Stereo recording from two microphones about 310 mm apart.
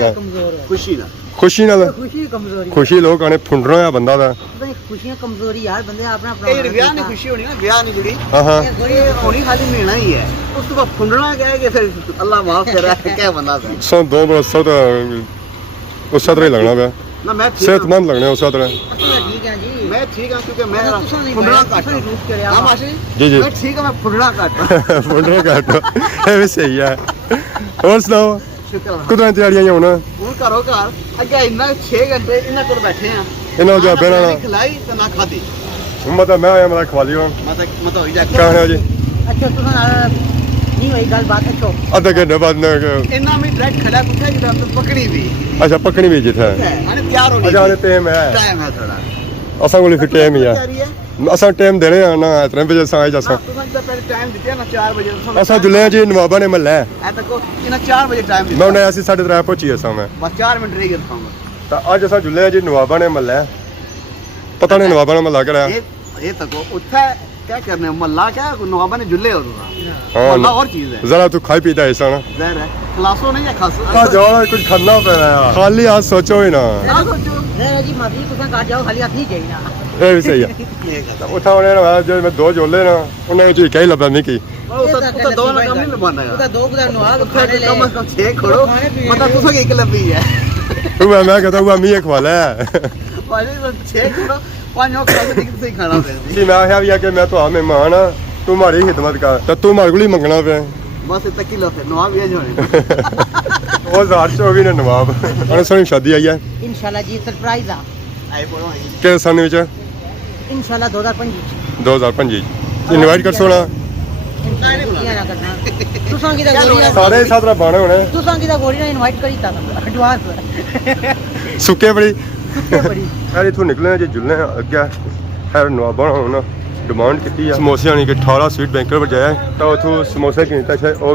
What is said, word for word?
ਕਮਜ਼ੋਰ ਹੈ ਖੁਸ਼ੀ ਨਾਲ ਖੁਸ਼ੀ ਨਾਲ ਖੁਸ਼ੀ ਕਮਜ਼ੋਰੀ ਖੁਸ਼ੀ ਲੋਕ ਆਣੇ ਫੁੰਡਣਾ ਆ ਬੰਦਾ ਦਾ ਖੁਸ਼ੀਆਂ ਕਮਜ਼ੋਰੀ ਯਾਰ ਬੰਦੇ ਆਪਣਾ ਇਹ ਵਿਆਹ ਨਹੀਂ ਖੁਸ਼ੀ ਹੋਣੀ ਨਾ ਵਿਆਹ ਨਹੀਂ ਜਿਹੜੀ ਹਾਂ ਹਾਂ ਇਹ ਹੋਣੀ ਖਾਲੀ ਮਿਲਣਾ ਹੀ ਹੈ ਉਸ ਤੋਂ ਬਾਅਦ ਫੁੰਡਣਾ ਕਹਿ ਕੇ ਫਿਰ ਅੱਲਾ ਮਾਫ ਕਰੇ ਕਿਆ ਬੰਦਾ ਸੋ ਦੋ ਬਰਸੋਂ ਤਾਂ ਉਸ ਤਰ੍ਹਾਂ ਹੀ ਲੱਗਣਾ ਪਿਆ ਨਾ ਮੈਂ ਸਿਹਤਮੰਦ ਲੱਗਣਾ ਉਸ ਤਰ੍ਹਾਂ ਠੀਕ ਹੈ ਜੀ ਮੈਂ ਠੀਕ ਹਾਂ ਕਿਉਂਕਿ ਮੈਂ ਫੁੰਡਣਾ ਘੱਟ ਰੂਟ ਕਰਿਆ ਹਾਂ ਮਾਸ਼ੀ ਜੀ ਜੀ ਮੈਂ ਠੀਕ ਹਾਂ ਮੈਂ ਫੁੰਡਣਾ ਘੱਟ ਫੁੰਡਣਾ ਘੱਟ ਇਹ ਵੀ ਸਹੀ ਹੈ ਹੋਰ ਸੁਣਾਓ ਕਦੋਂ ਤਿਆਰੀਆਂ ਹੁਣ ਹੁਣ ਘਰੋਂ ਘਰ ਅੱਗੇ ਇੰਨਾ ਛੇ ਘੰਟੇ ਇਹਨਾਂ ਕੋਲ ਬੈਠੇ ਆ ਇਹਨਾਂ ਨੂੰ ਜਾਬੇ ਨਾਲ ਖਿਲਾਈ ਤੇ ਨਾ ਖਾਦੀ ਮਤਾ ਮੈਂ ਆਇਆ ਮੈਂ ਖਵਾ ਲਿਓ ਮਤਾ ਮਤਾ ਹੋਈ ਜਾ ਕਾਹੇ ਜੀ ਅੱਛਾ ਤੁਸੀਂ ਨਹੀਂ ਹੋਈ ਗੱਲ ਬਾਤ ਅੱਛੋ ਅੱਧਾ ਘੰਟੇ ਬਾਅਦ ਨਾ ਇਹਨਾਂ ਮੈਂ ਡਾਇਰੈਕਟ ਖੜਾ ਕੁੱਥੇ ਜਿੱਦਾਂ ਪਕੜੀ ਵੀ ਅੱਛਾ ਪਕੜੀ ਵੀ ਜਿੱਥੇ ਅਨੇ ਤਿਆਰ ਹੋ ਗਈ ਅਜਾ ਨੇ ਟਾਈਮ ਹੈ ਟਾਈਮ ਹੈ ਥੋੜਾ ਅਸਾਂ ਕੋਲ ਫਿਰ ਟਾਈਮ ਹੀ ਆ ਅਸਾਂ ਟਾਈਮ ਦੇਣੇ ਆ ਨਾ ਇਤਨੇ ਵਜੇ ਸਾਂ ਆਈ ਜਾਸਾਂ ਤੁਸੀਂ ਤਾਂ ਪਹਿਲੇ ਟਾਈਮ ਦਿੱਤੇ ਨਾ ਚਾਰ ਵਜੇ ਅਸਾਂ ਜੁਲੇ ਜੀ ਨਵਾਬਾ ਨੇ ਮੱਲਾ ਐ ਤੱਕ ਇਹਨਾਂ ਚਾਰ ਵਜੇ ਟਾਈਮ ਦਿੱਤਾ ਮੈਂ ਅਸੀਂ ਸਾਢੇ ਤਿੰਨ ਪਹੁੰਚੀ ਅਸਾਂ ਮੈਂ ਬਸ ਚਾਰ ਮਿੰਟ ਰਹਿ ਗਏ ਖਾਂਗਾ ਤਾਂ ਅੱਜ ਅਸਾਂ ਜੁਲੇ ਜੀ ਨਵਾਬਾ ਨੇ ਮੱਲਾ ਪਤਾ ਨਹੀਂ ਨਵਾਬਾ ਨੇ ਮੱਲਾ ਕਿਹੜਾ ਇਹ ਇਹ ਤੱਕ ਉੱਥੇ क्या करने मल्ला क्या नवाबा ने जुल्ले हो मल्ला और चीज है जरा तू खाई पीता है ऐसा ना जहर है खलासो नहीं है खासो का जाओ कुछ खाना पैना यार खाली हाथ सोचो ही ना ना सोचो जहर जी माफी तुसा काट जाओ खाली हाथ नहीं चाहिए ना ये भी सही है ये कहता उठा होने ना जो मैं दो जोले ना उन्हें जो कई लबा नहीं की उता दो ना काम नहीं लबाना उता दो का नवाब खाने ले कम से कम छह खड़ो पता तुसा एक लबी है तू मैं कहता हूं मैं खवा ले वाले तो छह खड़ो पांच और खाने दिख से खाना पे जी मैं आया भी कि मैं तो आ मेहमान तू हमारी खिदमत कर तो तू हमारे को ही मंगना पे बस इतना किलो है नवाब ये जो है वो जार चौबीस ने नवाब और सोनी शादी आई है इंशाल्लाह जी सरप्राइज आ आई बोलो के सन विच इंशाल्लाह दो हज़ार पाँच दो हज़ार पाँच इनवाइट कर सोना तुसां की दा गोरी सारे सादरा बाणे होने तुसां की दा गोरी ने इनवाइट करी ता एडवांस सुके बड़ी यार इथों निकले जो जुलने अगे खैर नवाबा ने डिमांड की समोसे यानी कि अठारह स्वीट बैंकर बजाया तो उथों समोसे कीमत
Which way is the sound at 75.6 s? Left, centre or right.
Centre.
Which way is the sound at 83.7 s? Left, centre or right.
Centre.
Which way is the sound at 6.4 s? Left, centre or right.
Right.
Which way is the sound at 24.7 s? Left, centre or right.
Centre.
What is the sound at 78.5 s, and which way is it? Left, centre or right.
Speech, centre.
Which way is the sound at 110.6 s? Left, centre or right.
Centre.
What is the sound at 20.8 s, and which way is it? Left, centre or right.
Speech, left.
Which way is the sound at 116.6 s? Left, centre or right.
Centre.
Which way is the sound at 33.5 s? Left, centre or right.
Centre.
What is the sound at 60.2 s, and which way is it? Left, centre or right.
Speech, centre.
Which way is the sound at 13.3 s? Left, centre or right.
Centre.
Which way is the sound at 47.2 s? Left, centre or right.
Left.